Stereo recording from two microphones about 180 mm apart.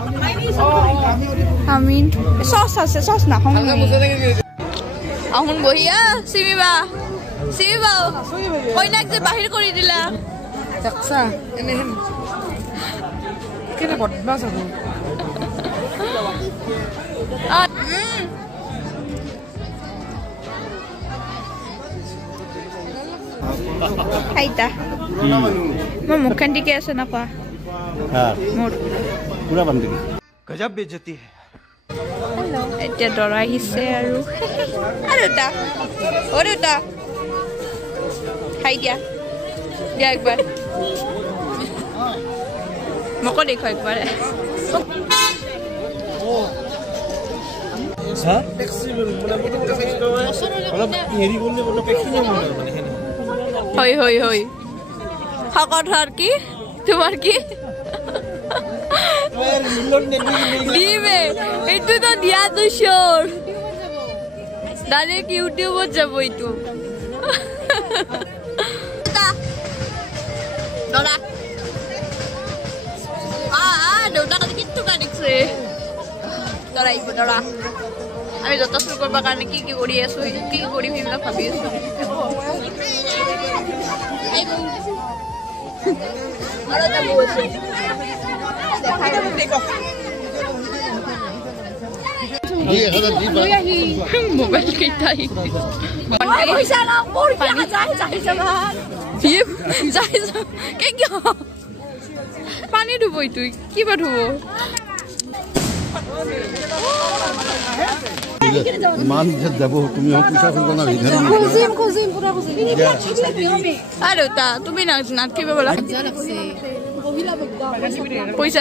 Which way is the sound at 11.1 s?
35° right (ahead or behind).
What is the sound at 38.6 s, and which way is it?
Speech, 5° left (ahead or behind).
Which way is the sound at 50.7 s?
Centre (ahead or behind).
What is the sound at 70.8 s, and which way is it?
Speech, 20° right (ahead or behind).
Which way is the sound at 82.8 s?
40° left (ahead or behind).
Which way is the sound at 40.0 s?
5° left (ahead or behind).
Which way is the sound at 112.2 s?
30° right (ahead or behind).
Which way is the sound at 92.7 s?
30° left (ahead or behind).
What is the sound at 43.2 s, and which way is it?
Speech, centre (ahead or behind).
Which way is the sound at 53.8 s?
10° right (ahead or behind).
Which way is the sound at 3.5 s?
70° right (ahead or behind).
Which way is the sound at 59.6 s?
20° right (ahead or behind).